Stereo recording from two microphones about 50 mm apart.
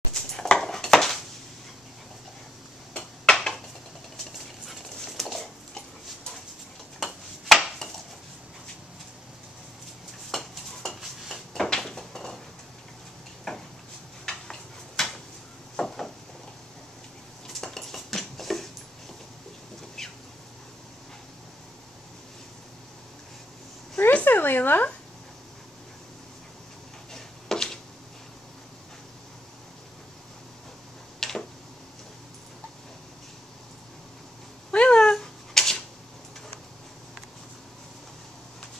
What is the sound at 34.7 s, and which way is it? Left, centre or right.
Cat, left.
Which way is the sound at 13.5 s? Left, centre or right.
Centre.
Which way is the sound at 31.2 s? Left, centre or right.
Centre.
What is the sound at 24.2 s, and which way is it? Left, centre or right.
Speech, left.